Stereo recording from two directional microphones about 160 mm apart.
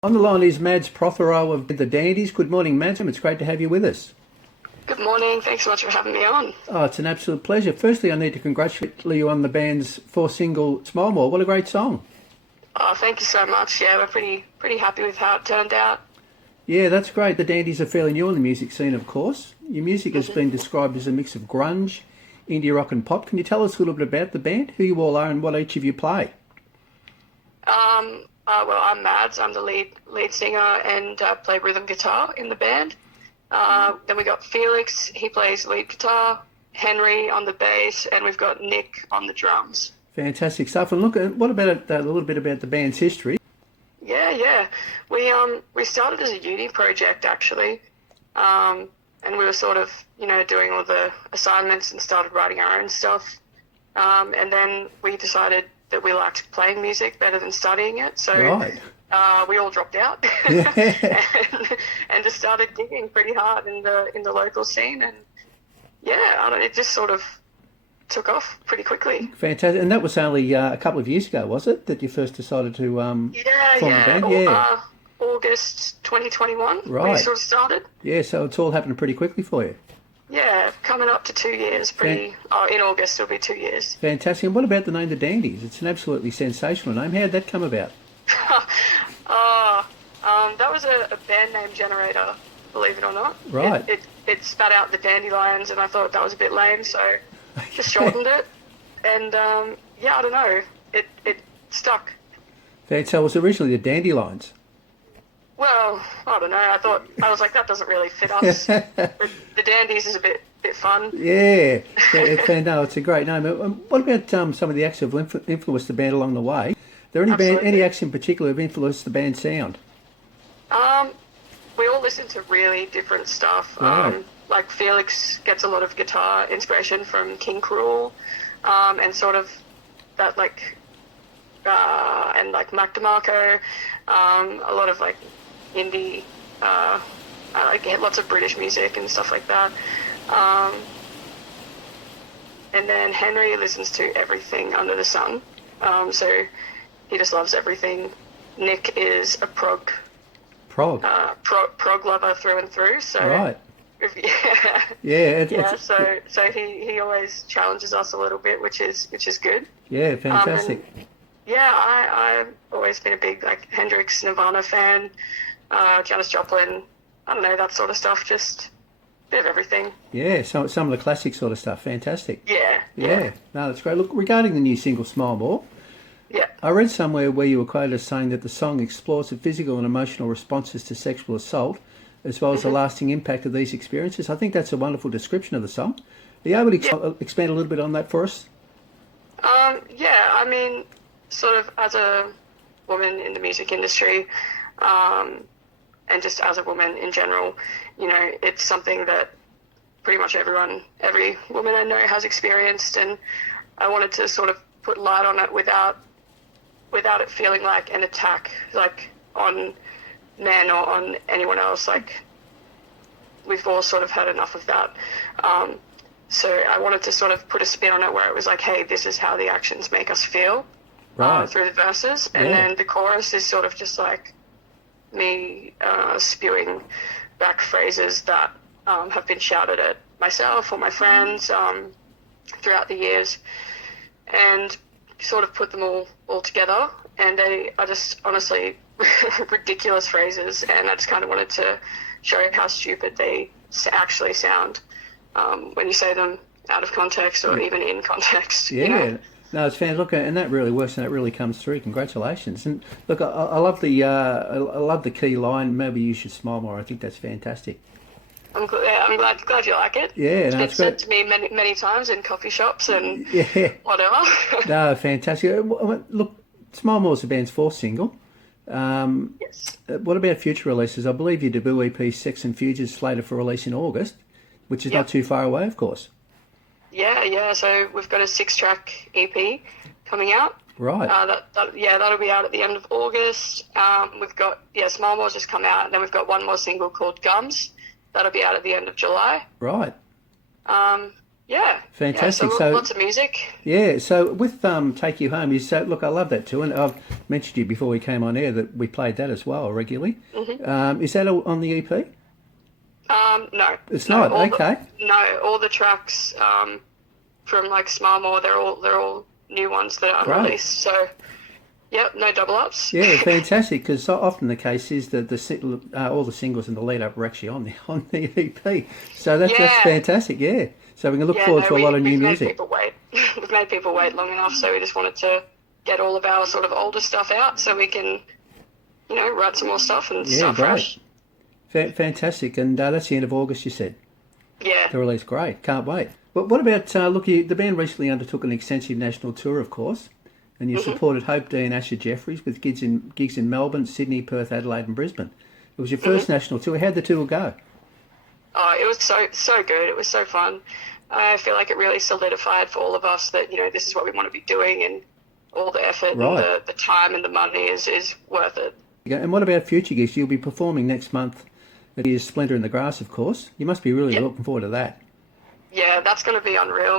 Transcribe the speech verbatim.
On the line is Mads Prothero of the Dandies. Good morning, Mads. It's great to have you with us. Good morning. Thanks so much for having me on. Oh, it's an absolute pleasure. Firstly, I need to congratulate you on the band's fourth single, Smile More. What a great song. Oh, thank you so much. Yeah, we're pretty pretty happy with how it turned out. Yeah, that's great. The Dandies are fairly new on the music scene, of course. Your music has been described as a mix of grunge, indie rock and pop. Can you tell us a little bit about the band, who you all are and what each of you play? Um... Uh, well, I'm Mads. I'm the lead lead singer and uh, play rhythm guitar in the band. Uh, then we got Felix. He plays lead guitar. Henry on the bass, and we've got Nick on the drums. Fantastic stuff. And look, what about a, a little bit about the band's history? Yeah, yeah. We um we started as a uni project actually, um, and we were sort of you know doing all the assignments and started writing our own stuff, um, and then we decided that we liked playing music better than studying it, so right. uh, we all dropped out yeah. and, and just started digging pretty hard in the in the local scene, and yeah, I don't, it just sort of took off pretty quickly. Fantastic, and that was only uh, a couple of years ago, was it, that you first decided to um, yeah, form yeah. the band? Yeah, uh, August twenty twenty-one. Right, we sort of started. Yeah, so it's all happened pretty quickly for you. Yeah, coming up to two years, pretty, oh, in August it'll be two years. Fantastic. And what about the name The Dandies? It's an absolutely sensational name. How did that come about? oh, um, that was a, a band name generator, believe it or not. Right. It, it, it spat out the Dandelions, and I thought that was a bit lame, so just shortened it. And, um, yeah, I don't know, it, it stuck. So it was originally the Dandelions? Well, I don't know. I thought I was like, that doesn't really fit us. the, the Dandies is a bit bit fun. Yeah, yeah no, it's a great name. What about um, some of the acts that have influenced the band along the way? Are there any band, any acts in particular have influenced the band's sound? Um, we all listen to really different stuff. Right. Um, like Felix gets a lot of guitar inspiration from King Cruel, um, and sort of that like, uh, and like Mac DeMarco, um, a lot of like. indie, uh, I get lots of British music and stuff like that. Um, and then Henry listens to everything under the sun, um, so he just loves everything. Nick is a prog, prog, uh, prog, prog lover through and through. So right, if, yeah, yeah, it, yeah. It's, so so he, he always challenges us a little bit, which is which is good. Yeah, fantastic. Um, and, yeah, I I've always been a big like Hendrix, Nirvana fan. Uh, Janis Joplin, I don't know, that sort of stuff, just a bit of everything. Yeah, so some of the classic sort of stuff, fantastic. Yeah, yeah. Yeah, no, that's great. Look, regarding the new single, Smile More, yeah. I read somewhere where you were quoted as saying that the song explores the physical and emotional responses to sexual assault, as well as mm-hmm. the lasting impact of these experiences. I think that's a wonderful description of the song. Are you able to ex- yeah. expand a little bit on that for us? Um, yeah, I mean, sort of as a woman in the music industry, um, and just as a woman in general, you know, it's something that pretty much everyone, every woman I know has experienced, and I wanted to sort of put light on it without without it feeling like an attack, like on men or on anyone else. Like, we've all sort of had enough of that. Um, so I wanted to sort of put a spin on it where it was like, hey, this is how the actions make us feel, right. uh, through the verses. And yeah. then the chorus is sort of just like me uh, spewing back phrases that um, have been shouted at myself or my friends um, throughout the years, and sort of put them all, all together. And they are just honestly ridiculous phrases, and I just kind of wanted to show how stupid they actually sound um, when you say them out of context or even in context. Yeah, you know? No, it's fantastic. Look, and that really works, and that really comes through. Congratulations! And look, I, I love the uh, I love the key line. Maybe you should smile more. I think that's fantastic. I'm glad. Yeah, I'm glad. Glad you like it. Yeah, it's no, been it's said great. to me many, many times in coffee shops and yeah. whatever. No, fantastic. Look, Smile More is the band's fourth single. Um, yes. What about future releases? I believe your debut E P, Sex and Future, is slated for release in August, which is yep. not too far away, of course. Yeah, yeah. So we've got a six-track E P coming out. Right. Uh, that, that, yeah, that'll be out at the end of August. Um, we've got yeah, Smile More's just come out, and then we've got one more single called Gums. That'll be out at the end of July. Right. Um, yeah. Fantastic. Yeah, so, so lots of music. Yeah. So with um, Take You Home, you so look, I love that too, and I've mentioned to you before we came on air that we played that as well regularly. Mm-hmm. Um, is that on the E P? Um, no. It's no, not. Okay. The, no, all the tracks um, from like Smile More, they're all they're all new ones that are released. So. Yep, no double ups. Yeah, fantastic. Because so often the case is that the uh, all the singles and the lead up are actually on the on the E P. So that's, yeah. that's fantastic. Yeah. So we can look yeah, forward no, to a we, lot of new music. People wait. We've made people wait long enough, so we just wanted to get all of our sort of older stuff out, so we can, you know, write some more stuff and yeah, start great. fresh. F- fantastic. And uh, that's the end of August, you said. Yeah. The release, great. Can't wait. But what about uh, look? You, the band recently undertook an extensive national tour, of course. And you mm-hmm. supported Hope D and Asher Jeffries with gigs in gigs in Melbourne, Sydney, Perth, Adelaide and Brisbane. It was your first mm-hmm. national tour. How'd the tour go? Oh, it was so so good. It was so fun. I feel like it really solidified for all of us that, you know, this is what we want to be doing, and all the effort right. and the, the time and the money is, is worth it. And what about future gigs? You'll be performing next month at Splendour in the Grass, of course. You must be really yep. looking forward to that. Yeah, that's going to be unreal.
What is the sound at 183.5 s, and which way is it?
Speech, 20° right (ahead or behind).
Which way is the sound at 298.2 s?
15° right (ahead or behind).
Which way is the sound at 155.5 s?
45° right (ahead or behind).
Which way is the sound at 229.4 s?
45° right (ahead or behind).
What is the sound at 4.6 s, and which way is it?
Speech, 45° right (ahead or behind).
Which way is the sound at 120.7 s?
45° right (ahead or behind).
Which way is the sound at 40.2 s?
15° right (ahead or behind).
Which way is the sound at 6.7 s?
15° right (ahead or behind).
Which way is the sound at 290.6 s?
45° right (ahead or behind).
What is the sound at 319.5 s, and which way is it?
Speech, 40° right (ahead or behind).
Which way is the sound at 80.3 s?
45° right (ahead or behind).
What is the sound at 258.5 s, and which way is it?
A woman's voice, 45° right (ahead or behind).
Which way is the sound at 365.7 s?
45° right (ahead or behind).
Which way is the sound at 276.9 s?
45° right (ahead or behind).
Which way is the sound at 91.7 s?
40° right (ahead or behind).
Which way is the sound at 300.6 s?
20° right (ahead or behind).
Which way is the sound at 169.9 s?
20° right (ahead or behind).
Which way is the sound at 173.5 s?
20° right (ahead or behind).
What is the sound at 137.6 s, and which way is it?
Speech, 40° right (ahead or behind).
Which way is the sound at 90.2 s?
45° right (ahead or behind).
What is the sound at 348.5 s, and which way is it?
Speech, 45° right (ahead or behind).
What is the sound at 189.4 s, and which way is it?
Speech, 45° right (ahead or behind).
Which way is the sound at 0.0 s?
15° right (ahead or behind).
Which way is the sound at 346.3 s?
20° right (ahead or behind).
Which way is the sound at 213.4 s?
45° right (ahead or behind).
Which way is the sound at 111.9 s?
45° right (ahead or behind).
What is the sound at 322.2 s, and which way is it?
Speech, 45° right (ahead or behind).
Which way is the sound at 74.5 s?
45° right (ahead or behind).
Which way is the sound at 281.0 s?
45° right (ahead or behind).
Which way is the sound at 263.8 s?
45° right (ahead or behind).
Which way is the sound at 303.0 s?
45° right (ahead or behind).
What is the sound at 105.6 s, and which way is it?
Speech, 45° right (ahead or behind).